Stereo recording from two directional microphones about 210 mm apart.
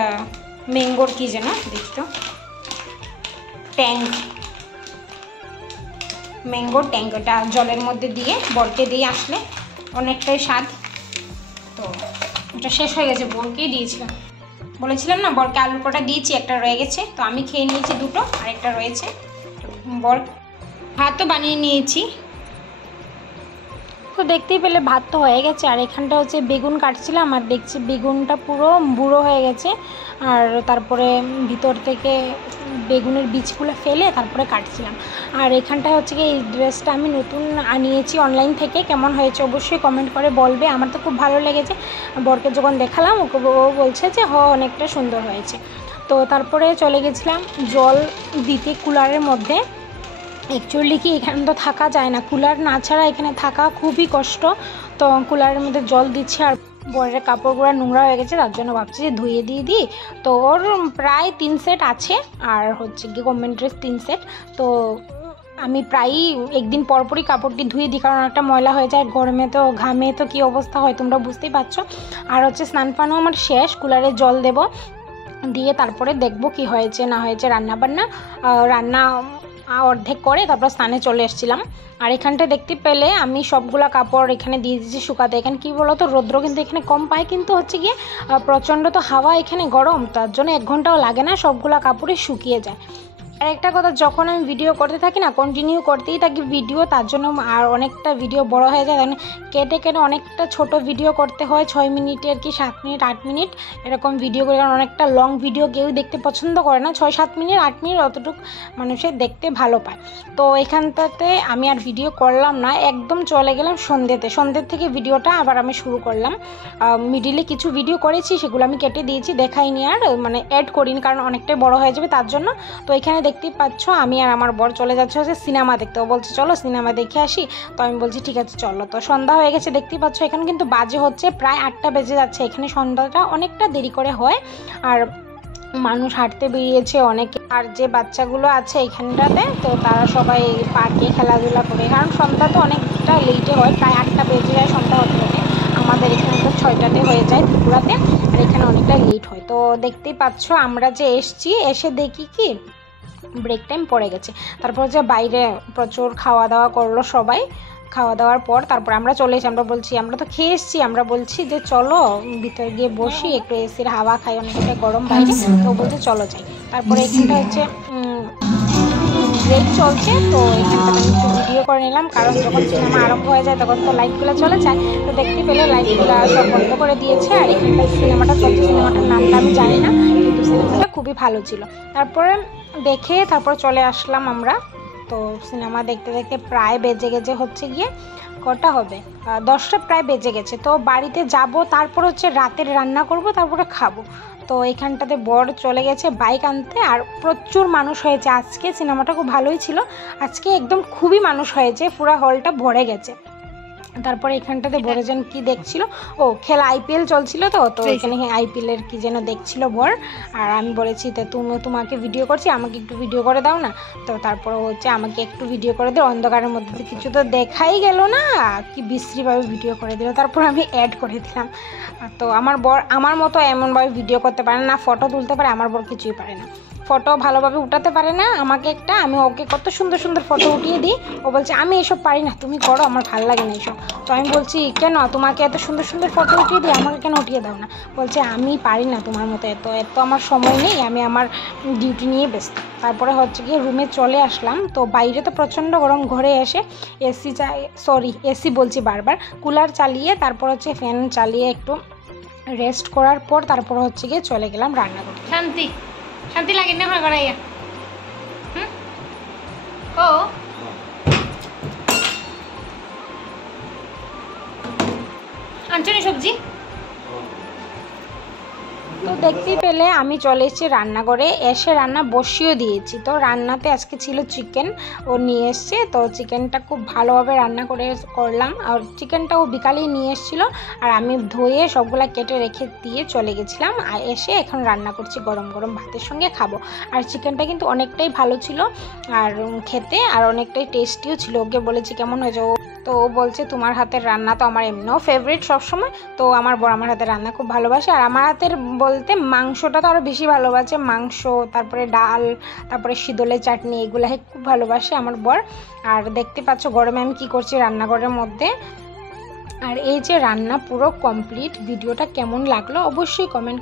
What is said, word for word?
ম্যাঙ্গোর কি যেন দেখি তো, ট্যাং, ম্যাঙ্গোর ট্যাং, ওটা জলের মধ্যে দিয়ে বরকে দিয়ে আসলে অনেকটাই স্বাদ। তো এটা শেষ হয়ে গেছে, বরকেই দিয়েছিলাম, বলেছিলাম না বরকে আলুর পরোটা দিয়েছি, একটা রয়ে গেছে, তো আমি খেয়ে নিয়েছি দুটো, আর একটা রয়েছে। বর ভাতও বানিয়ে নিয়েছি, তো দেখতেই পেলে ভাত তো হয়ে গেছে। আর এখানটা হচ্ছে বেগুন কাটছিলাম, আর দেখছি বেগুনটা পুরো বুড়ো হয়ে গেছে, আর তারপরে ভিতর থেকে বেগুনের বীজগুলো ফেলে তারপরে কাটছিলাম। আর এখানটা হচ্ছে কি এই ড্রেসটা আমি নতুন আনিয়েছি অনলাইন থেকে, কেমন হয়েছে অবশ্যই কমেন্ট করে বলবে। আমার তো খুব ভালো লেগেছে, বরকে যখন দেখালাম ওকে ও বলছে যে হ অনেকটা সুন্দর হয়েছে। তো তারপরে চলে গেছিলাম জল দিতে কুলারের মধ্যে। অ্যাকচুয়ালি কি এখানে তো থাকা যায় না, কুলার না ছাড়া এখানে থাকা খুবই কষ্ট। তো কুলারের মধ্যে জল দিচ্ছি, আর বরের কাপড়গুলো নোংরা হয়ে গেছে, তার জন্য ভাবছি যে ধুয়ে দিয়ে দিই। তো ওর প্রায় তিন সেট আছে, আর হচ্ছে কি গভর্নমেন্ট ড্রেস তিন সেট। তো আমি প্রায়ই একদিন পরপরই কাপড়টি ধুয়ে দিই, কারণ একটা ময়লা হয়ে যায়, গরমে তো ঘামে তো কী অবস্থা হয় তোমরা বুঝতেই পারছো। আর হচ্ছে স্নান পানও আমার শেষ, কুলারে জল দেবো, দিয়ে তারপরে দেখবো কি হয়েছে না হয়েছে রান্না বান্না। রান্না অর্ধেক করে তারপর স্নানে চলে এসেছিলাম। আর এখানটা দেখতে পেলে আমি সবগুলা কাপড় এখানে দিয়ে দিয়েছি শুকাতে। এখানে কী বলো তো, রৌদ্র কিন্তু এখানে কম পায়, কিন্তু হচ্ছে গিয়ে প্রচণ্ড তো হাওয়া এখানে গরম, তার জন্য এক ঘন্টাও লাগে না, সবগুলা কাপড়ই শুকিয়ে যায়। আর একটা কথা, যখন আমি ভিডিও করতে থাকি না, কন্টিনিউ করতেই থাকি ভিডিও, তার জন্য আর অনেকটা ভিডিও বড় হয়ে যায়, কারণ কেটে কেটে অনেকটা ছোট ভিডিও করতে হয়, ছয় মিনিটের কি সাত মিনিট আট মিনিট এরকম ভিডিও করে, কারণ অনেকটা লং ভিডিও কেউ দেখতে পছন্দ করে না, ছয় সাত মিনিট আট মিনিট অতটুকু মানুষের দেখতে ভালো পায়। তো এখানটাতে আমি আর ভিডিও করলাম না, একদম চলে গেলাম সন্ধ্যেতে। সন্ধ্যের থেকে ভিডিওটা আবার আমি শুরু করলাম। মিডিলে কিছু ভিডিও করেছি, সেগুলো আমি কেটে দিয়েছি, দেখাইনি আর, মানে অ্যাড করিনি, কারণ অনেকটাই বড় হয়ে যাবে তার জন্য। তো এখানে দেখতেই পাচ্ছ আমি আর আমার বর চলে যাচ্ছে হচ্ছে সিনেমা দেখতে। ও বলছে চলো সিনেমা দেখে আসি, তো আমি বলছি ঠিক আছে চলো। তো সন্ধ্যা হয়ে গেছে দেখতেই পাচ্ছ, এখানে কিন্তু বাজে হচ্ছে প্রায় আটটা বেজে যাচ্ছে। এখানে সন্ধ্যাটা অনেকটা দেরি করে হয়, আর মানুষ হাঁটতে বেরিয়েছে অনেকে। আর যে বাচ্চাগুলো আছে এখানটাতে, তো তারা সবাই পার্কে খেলাধুলা করে, কারণ সন্ধ্যা তো অনেকটা লেটে হয়, প্রায় আটটা বেজে যায় সন্ধ্যা হতে হতে। আমাদের এখানে তো ছয়টাতে হয়ে যায় ত্রিপুরাতে, আর এখানে অনেকটা লেট হয়। তো দেখতেই পাচ্ছ আমরা যে এসছি, এসে দেখি কি ব্রেক টাইম পড়ে গেছে। তারপর যে বাইরে প্রচুর খাওয়া দাওয়া করলো সবাই, খাওয়া দাওয়ার পর তারপর আমরা চলে এসেছি। আমরা বলছি আমরা তো খেয়ে এসেছি, আমরা বলছি যে চলো ভিতরে গিয়ে বসি, একটু এসির হাওয়া খাই, অনেকটা গরম বাইরে। তো বলছে চলো যাই। তারপরে এখানটা হচ্ছে ব্রেক চলছে, তো এখানটা আমি একটু ভিডিও করে নিলাম, কারণ যখন সিনেমা আরম্ভ হয়ে যায় তখন তো লাইটগুলো চলে যায়, তো দেখতে পেলে লাইটগুলো সব বন্ধ করে দিয়েছে। আর এখানটা সিনেমাটা চলছে, সিনেমাটার নামটা আমি জানি না, কিন্তু সিনেমাটা খুবই ভালো ছিল। তারপরে দেখে তারপর চলে আসলাম আমরা। তো সিনেমা দেখতে দেখতে প্রায় বেজে গেছে হচ্ছে গিয়ে কটা হবে, দশটা প্রায় বেজে গেছে। তো বাড়িতে যাব, তারপর হচ্ছে রাতের রান্না করব, তারপরে খাবো। তো এইখানটাতে বর চলে গেছে বাইক আনতে, আর প্রচুর মানুষ হয়েছে আজকে। সিনেমাটা খুব ভালোই ছিল আজকে, একদম খুবই মানুষ হয়েছে, পুরো হলটা ভরে গেছে। তারপরে এখানটাতে বড়জন কি দেখছিল, ও খেলা আইপিএল চলছিল, তো তো এখানে আইপিএল এর কি যেন দেখছিল বর। আর আমি বলেছি তো তুমি তোমাকে ভিডিও করছি, আমাকে একটু ভিডিও করে দাও না। তো তারপরে হচ্ছে আমাকে একটু ভিডিও করে দিও, অন্ধকারের মধ্যে কিছু তো দেখাই গেল না, কি বিশ্রীভাবে ভিডিও করে দিল। তারপর আমি অ্যাড করে দিলাম। তো আমার বর আমার মতো এমনভাবে ভিডিও করতে পারে না, ফটো তুলতে পারে, আমার বর কিছুই পারে না, ফটো ভালোভাবে উঠাতে পারে না। আমাকে একটা, আমি ওকে কত সুন্দর সুন্দর ফটো উঠিয়ে দিই, ও বলছে আমি এসব পারি না, তুমি করো, আমার ভালো লাগে না এসব। তো আমি বলছি কেন, তোমাকে এত সুন্দর সুন্দর ফটো উঠিয়ে দিই, আমাকে কেন উঠিয়ে দাও না? বলছে আমি পারি না তোমার মতো, এত এত আমার সময় নেই, আমি আমার ডিউটি নিয়ে ব্যস্ত। তারপরে হচ্ছে গিয়ে রুমে চলে আসলাম। তো বাইরে তো প্রচণ্ড গরম, ঘরে এসে এসি চাই সরি এসি বলছি বারবার, কুলার চালিয়ে তারপর হচ্ছে ফ্যান চালিয়ে একটু রেস্ট করার পর তারপর হচ্ছে গিয়ে চলে গেলাম রান্না করতে। শান্তি শান্তি লাগে না হয় করাইয়া হুম ও আনছনি সবজি। তো দেখতেই পেলে আমি চলে এসেছি রান্নাঘরে, এসে রান্না বসিয়ে দিয়েছি। তো রান্নাতে আজকে ছিল চিকেন, ও নিয়ে এসছে, তো চিকেনটা খুব ভালোভাবে রান্না করে করলাম। আর চিকেনটা ও বিকালেই নিয়ে এসেছিলো, আর আমি ধুয়ে সবগুলা কেটে রেখে দিয়ে চলে গেছিলাম। আর এসে এখন রান্না করছি, গরম গরম ভাতের সঙ্গে খাবো। আর চিকেনটা কিন্তু অনেকটাই ভালো ছিল আর খেতে, আর অনেকটাই টেস্টিও ছিল। ওকে বলেছি কেমন হয়েছে, ও তো ও বলছে তোমার হাতের রান্না তো আমার এমনিও ফেভারিট সবসময়। তো আমার বড় আমার হাতের রান্না খুব ভালোবাসে, আর আমার হাতের বলতে মাংসটা তো আরও বেশি ভালোবাসে, মাংস তারপরে ডাল তারপরে শীতলের চাটনি এগুলো খুব ভালোবাসে আমার বর। আর দেখতে পাচ্ছ গরমে আমি কী করছি রান্নাঘরের মধ্যে। আর এই যে রান্না পুরো কমপ্লিট। ভিডিওটা কেমন লাগলো অবশ্যই কমেন্ট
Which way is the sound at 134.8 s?
15° left (ahead or behind).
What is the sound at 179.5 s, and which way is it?
Music, 10° left (ahead or behind).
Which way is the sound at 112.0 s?
15° left (ahead or behind).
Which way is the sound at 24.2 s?
20° left (ahead or behind).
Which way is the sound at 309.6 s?
15° left (ahead or behind).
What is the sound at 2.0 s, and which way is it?
A woman's voice, 5° left (ahead or behind).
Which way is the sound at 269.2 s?
15° left (ahead or behind).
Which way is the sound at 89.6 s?
15° left (ahead or behind).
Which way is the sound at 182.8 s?
15° left (ahead or behind).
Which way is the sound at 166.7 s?
15° left (ahead or behind).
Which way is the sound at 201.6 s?
10° left (ahead or behind).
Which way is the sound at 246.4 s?
15° left (ahead or behind).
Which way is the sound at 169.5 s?
15° left (ahead or behind).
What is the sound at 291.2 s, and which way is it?
A woman's voice, 15° left (ahead or behind).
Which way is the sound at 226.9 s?
15° left (ahead or behind).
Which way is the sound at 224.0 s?
15° left (ahead or behind).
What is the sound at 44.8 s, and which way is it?
A woman's voice, 15° left (ahead or behind).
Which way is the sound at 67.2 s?
15° left (ahead or behind).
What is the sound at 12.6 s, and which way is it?
A woman's voice, 5° left (ahead or behind).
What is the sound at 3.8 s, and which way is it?
A woman's voice, 5° left (ahead or behind).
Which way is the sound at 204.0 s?
10° left (ahead or behind).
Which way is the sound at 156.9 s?
15° left (ahead or behind).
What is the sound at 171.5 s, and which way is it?
Speech, 15° left (ahead or behind).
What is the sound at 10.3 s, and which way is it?
A woman's voice, 10° left (ahead or behind).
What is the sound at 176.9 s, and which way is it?
Speech, 15° left (ahead or behind).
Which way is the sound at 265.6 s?
Centre (ahead or behind).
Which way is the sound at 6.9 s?
5° left (ahead or behind).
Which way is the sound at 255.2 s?
Centre (ahead or behind).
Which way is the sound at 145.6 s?
15° left (ahead or behind).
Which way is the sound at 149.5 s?
15° left (ahead or behind).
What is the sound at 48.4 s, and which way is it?
A woman's voice, 10° left (ahead or behind).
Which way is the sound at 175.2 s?
60° right (ahead or behind).